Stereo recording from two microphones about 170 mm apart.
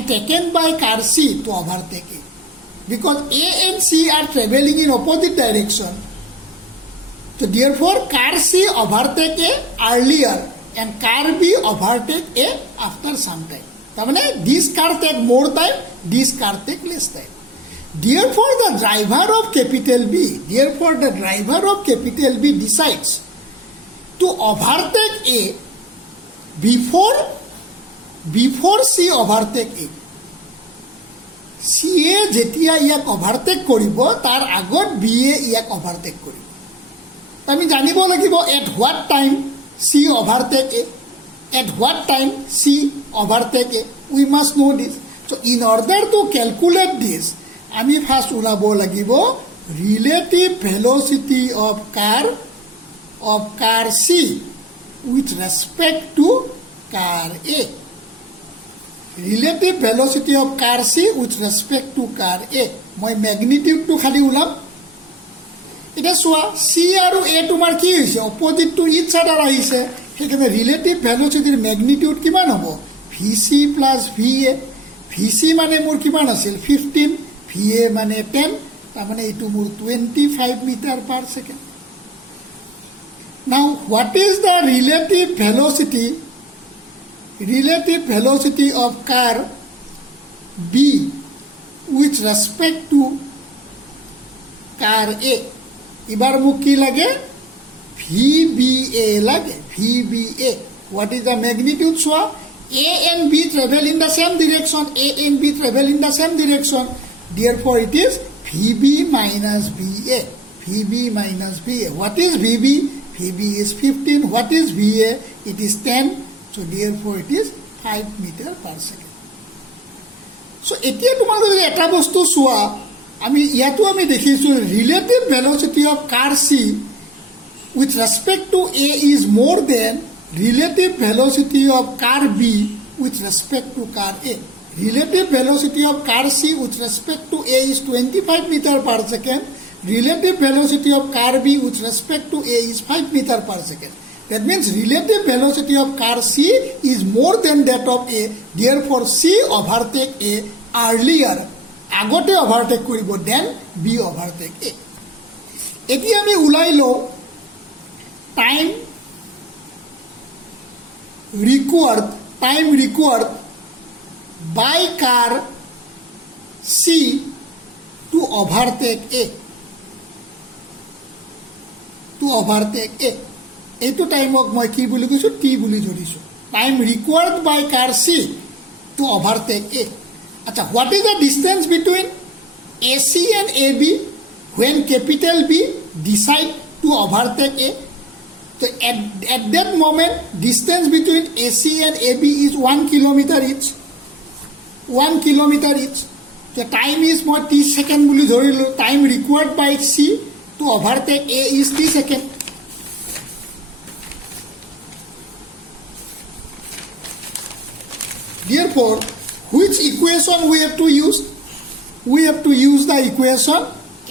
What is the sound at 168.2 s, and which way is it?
Speech, 45° right (ahead or behind).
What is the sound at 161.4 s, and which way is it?
A woman's voice, 50° right (ahead or behind).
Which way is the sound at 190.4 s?
50° right (ahead or behind).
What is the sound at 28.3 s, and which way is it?
A woman's voice, 50° right (ahead or behind).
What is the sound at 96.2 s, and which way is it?
A woman's voice, 50° right (ahead or behind).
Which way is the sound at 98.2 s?
50° right (ahead or behind).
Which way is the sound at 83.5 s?
50° right (ahead or behind).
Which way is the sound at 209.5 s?
55° right (ahead or behind).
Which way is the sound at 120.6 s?
50° right (ahead or behind).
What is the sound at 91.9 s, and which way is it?
A man's voice, 45° right (ahead or behind).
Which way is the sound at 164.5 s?
50° right (ahead or behind).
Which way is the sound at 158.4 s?
50° right (ahead or behind).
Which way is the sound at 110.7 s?
45° right (ahead or behind).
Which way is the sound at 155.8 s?
50° right (ahead or behind).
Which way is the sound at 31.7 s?
50° right (ahead or behind).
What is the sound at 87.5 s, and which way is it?
A man's voice, 50° right (ahead or behind).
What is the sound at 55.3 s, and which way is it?
A woman's voice, 45° right (ahead or behind).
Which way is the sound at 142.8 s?
45° right (ahead or behind).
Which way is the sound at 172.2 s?
45° right (ahead or behind).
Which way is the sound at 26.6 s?
45° right (ahead or behind).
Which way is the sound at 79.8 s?
50° right (ahead or behind).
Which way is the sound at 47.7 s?
50° right (ahead or behind).